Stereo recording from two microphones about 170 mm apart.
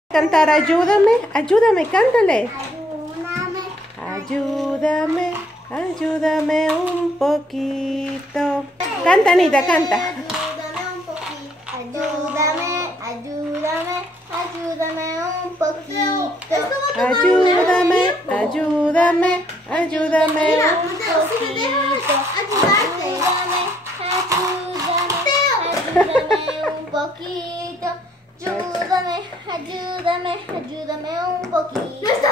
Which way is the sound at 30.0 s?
30° right (ahead or behind).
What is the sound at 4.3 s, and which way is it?
Speech, 5° left (ahead or behind).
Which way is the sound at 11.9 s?
20° right (ahead or behind).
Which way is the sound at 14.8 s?
15° right (ahead or behind).